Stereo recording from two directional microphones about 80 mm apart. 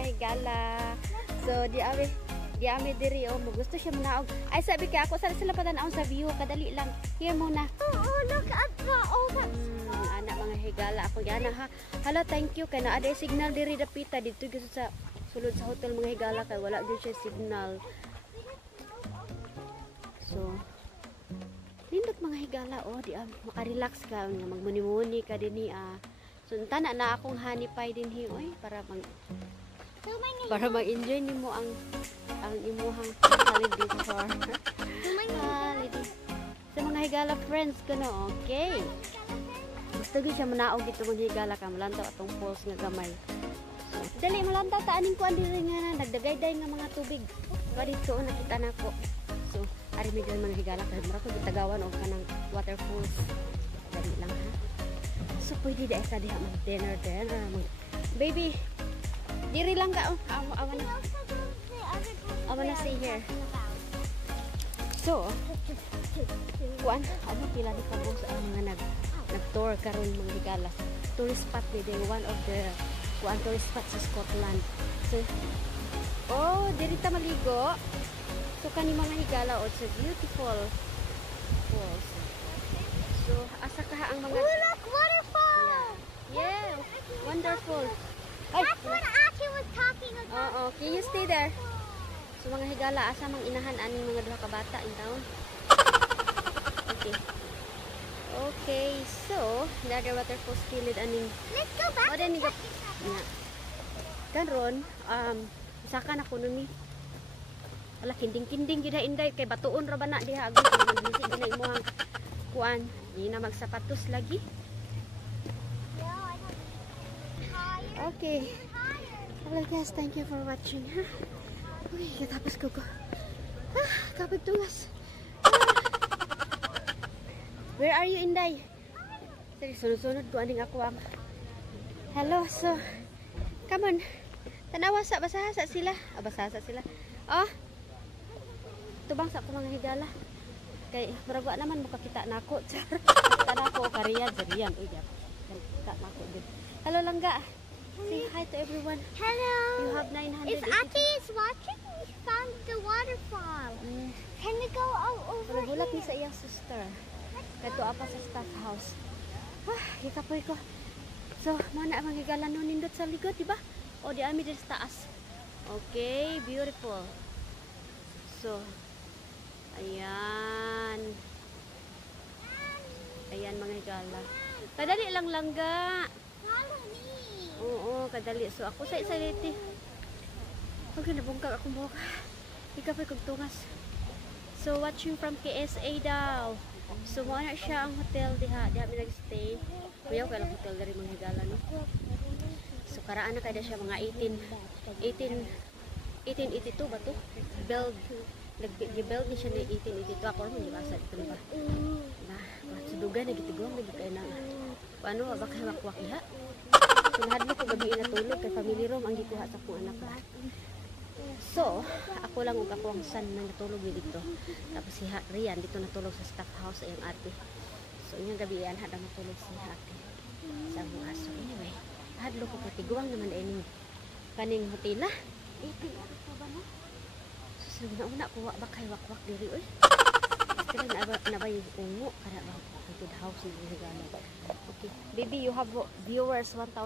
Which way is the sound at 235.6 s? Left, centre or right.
Right.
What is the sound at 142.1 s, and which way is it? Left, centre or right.
Speech, right.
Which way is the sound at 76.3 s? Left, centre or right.
Right.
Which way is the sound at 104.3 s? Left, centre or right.
Right.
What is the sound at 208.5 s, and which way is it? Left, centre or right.
Speech, right.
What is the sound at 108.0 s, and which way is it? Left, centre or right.
Speech, right.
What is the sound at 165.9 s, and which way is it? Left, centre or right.
Speech, centre.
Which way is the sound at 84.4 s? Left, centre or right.
Left.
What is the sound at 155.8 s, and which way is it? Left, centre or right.
Speech, right.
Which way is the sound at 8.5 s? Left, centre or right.
Left.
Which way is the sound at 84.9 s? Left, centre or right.
Left.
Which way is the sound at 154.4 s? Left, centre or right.
Centre.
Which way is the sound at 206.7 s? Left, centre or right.
Centre.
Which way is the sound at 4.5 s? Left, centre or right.
Centre.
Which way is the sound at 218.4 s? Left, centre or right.
Centre.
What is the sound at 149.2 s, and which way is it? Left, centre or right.
Speech, centre.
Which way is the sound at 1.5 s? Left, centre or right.
Right.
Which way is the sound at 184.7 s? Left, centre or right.
Centre.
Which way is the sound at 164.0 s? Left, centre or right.
Centre.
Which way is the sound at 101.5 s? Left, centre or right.
Left.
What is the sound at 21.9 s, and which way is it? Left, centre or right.
A woman's voice, centre.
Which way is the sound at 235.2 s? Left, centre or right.
Right.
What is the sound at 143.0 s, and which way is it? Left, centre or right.
Speech, centre.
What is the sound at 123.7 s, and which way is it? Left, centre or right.
Speech, right.